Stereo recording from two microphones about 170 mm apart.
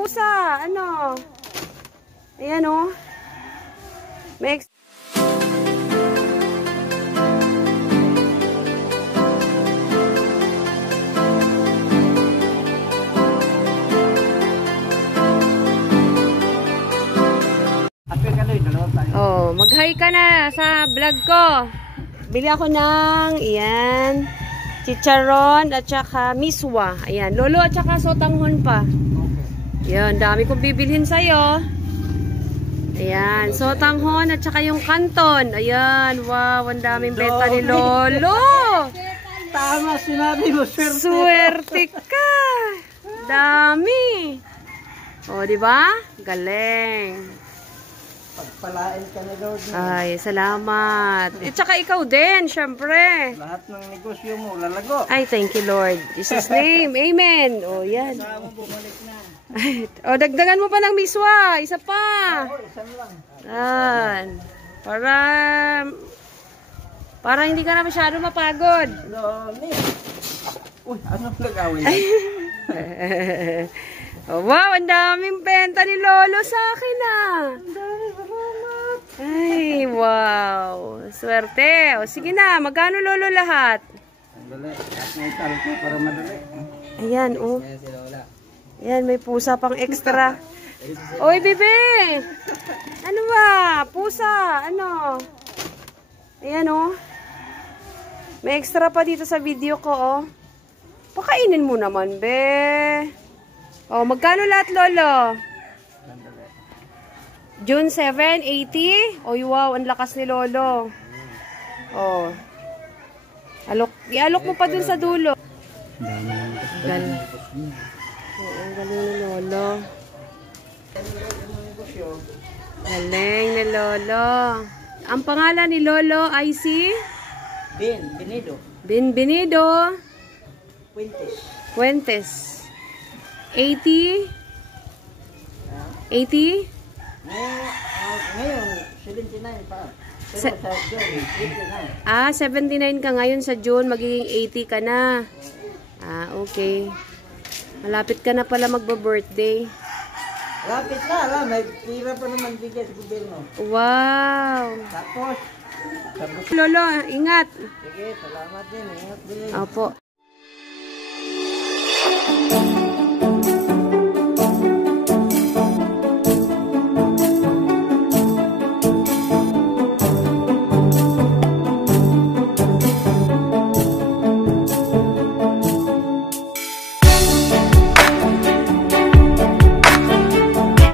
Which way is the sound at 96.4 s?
10° right (ahead or behind).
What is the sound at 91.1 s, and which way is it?
Speech, 10° right (ahead or behind).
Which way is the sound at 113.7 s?
10° left (ahead or behind).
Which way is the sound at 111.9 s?
15° left (ahead or behind).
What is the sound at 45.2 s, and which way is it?
Speech, 20° right (ahead or behind).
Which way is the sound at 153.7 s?
20° right (ahead or behind).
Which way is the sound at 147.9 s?
20° right (ahead or behind).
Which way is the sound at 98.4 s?
10° right (ahead or behind).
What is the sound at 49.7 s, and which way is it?
Speech, 10° right (ahead or behind).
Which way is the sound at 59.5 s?
10° right (ahead or behind).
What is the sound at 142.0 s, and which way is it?
A woman's voice, 20° right (ahead or behind).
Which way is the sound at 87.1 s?
10° right (ahead or behind).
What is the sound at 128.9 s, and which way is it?
A woman's voice, 20° right (ahead or behind).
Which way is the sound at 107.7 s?
10° left (ahead or behind).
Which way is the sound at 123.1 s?
15° right (ahead or behind).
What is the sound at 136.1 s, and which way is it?
A woman's voice, 20° right (ahead or behind).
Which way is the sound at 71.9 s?
20° right (ahead or behind).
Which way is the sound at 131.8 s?
15° right (ahead or behind).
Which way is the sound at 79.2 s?
Centre (ahead or behind).